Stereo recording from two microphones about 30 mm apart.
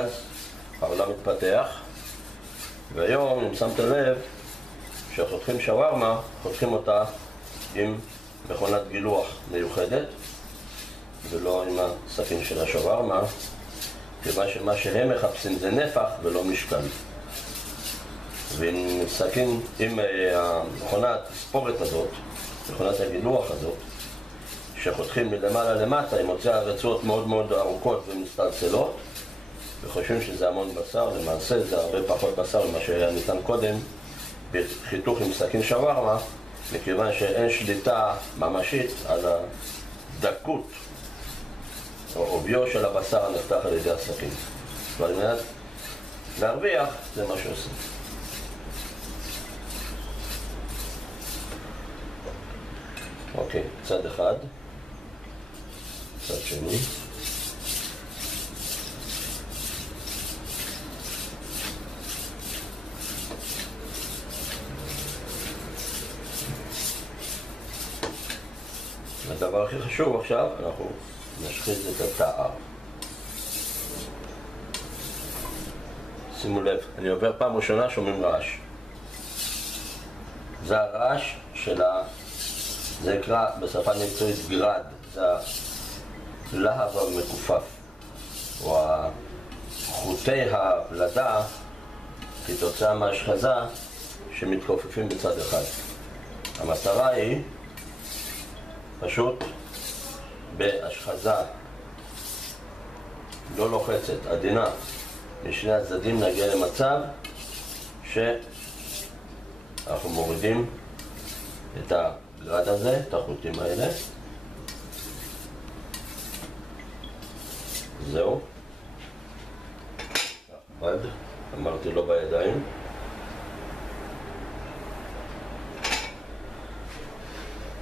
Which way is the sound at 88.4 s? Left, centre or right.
Centre.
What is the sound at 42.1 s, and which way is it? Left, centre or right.
Speech, centre.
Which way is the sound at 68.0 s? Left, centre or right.
Left.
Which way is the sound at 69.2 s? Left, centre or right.
Centre.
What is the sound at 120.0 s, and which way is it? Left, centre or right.
Cutlery, centre.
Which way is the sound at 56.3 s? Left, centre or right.
Centre.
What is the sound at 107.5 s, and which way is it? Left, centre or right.
Cutlery, centre.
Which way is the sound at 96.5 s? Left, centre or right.
Centre.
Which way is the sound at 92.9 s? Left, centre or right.
Centre.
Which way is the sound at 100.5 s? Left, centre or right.
Centre.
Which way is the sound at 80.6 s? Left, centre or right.
Centre.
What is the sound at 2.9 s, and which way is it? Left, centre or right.
Speech, centre.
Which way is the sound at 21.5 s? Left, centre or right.
Centre.